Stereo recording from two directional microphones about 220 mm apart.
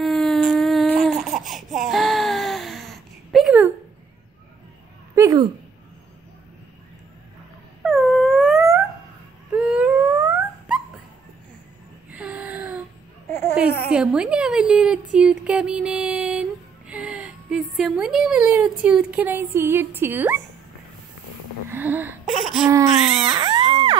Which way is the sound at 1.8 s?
Centre (ahead or behind).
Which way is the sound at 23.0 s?
Centre (ahead or behind).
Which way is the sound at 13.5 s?
5° right (ahead or behind).